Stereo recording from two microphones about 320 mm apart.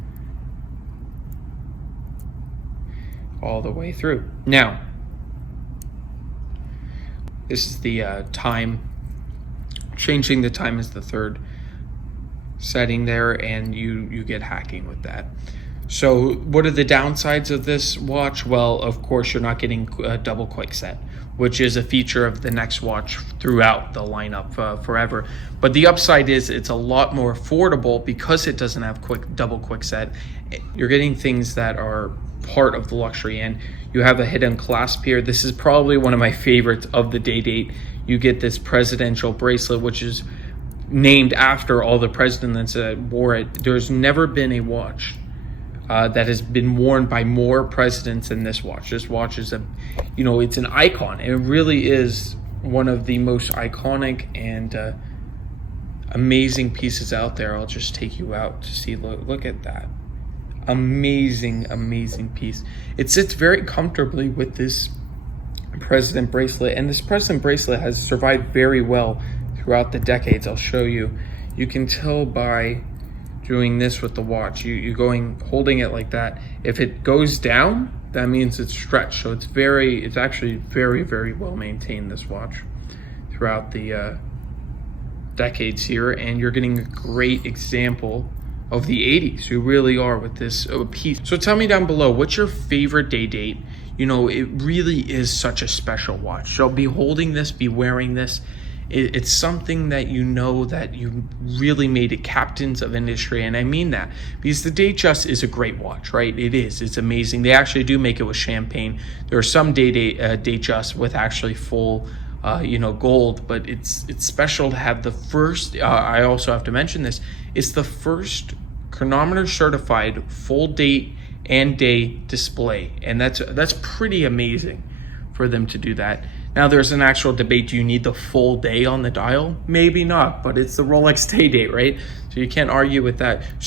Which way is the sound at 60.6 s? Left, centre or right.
Centre.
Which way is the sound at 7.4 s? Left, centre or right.
Centre.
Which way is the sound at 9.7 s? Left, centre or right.
Centre.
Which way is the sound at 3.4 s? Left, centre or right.
Centre.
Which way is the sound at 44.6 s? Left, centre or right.
Centre.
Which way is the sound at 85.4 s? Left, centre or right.
Centre.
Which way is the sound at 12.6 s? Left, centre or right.
Centre.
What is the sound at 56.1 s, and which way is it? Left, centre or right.
Speech, centre.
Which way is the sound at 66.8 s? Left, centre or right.
Centre.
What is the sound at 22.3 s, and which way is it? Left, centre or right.
Speech, centre.